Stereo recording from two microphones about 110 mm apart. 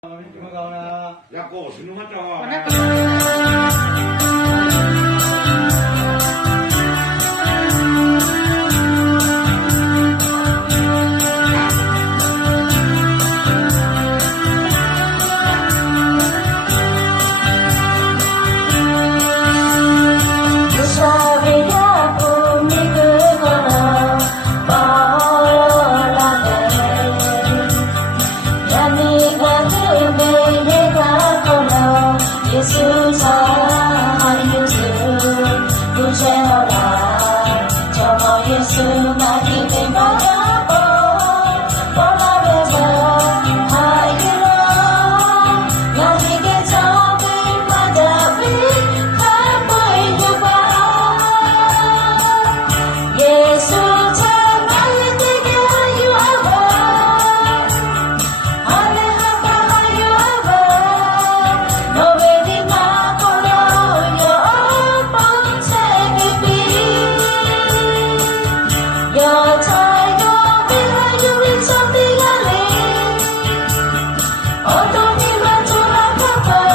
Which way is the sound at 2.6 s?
40° left (ahead or behind).